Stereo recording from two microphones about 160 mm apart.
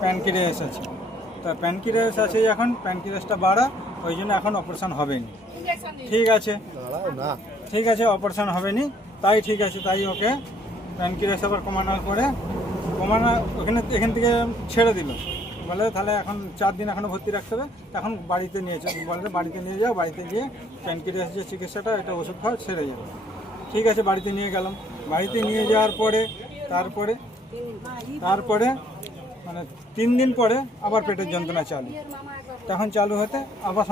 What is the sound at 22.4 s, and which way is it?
Speech, 30° left (ahead or behind).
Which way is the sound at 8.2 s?
15° left (ahead or behind).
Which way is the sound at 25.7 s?
25° left (ahead or behind).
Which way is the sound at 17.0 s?
30° left (ahead or behind).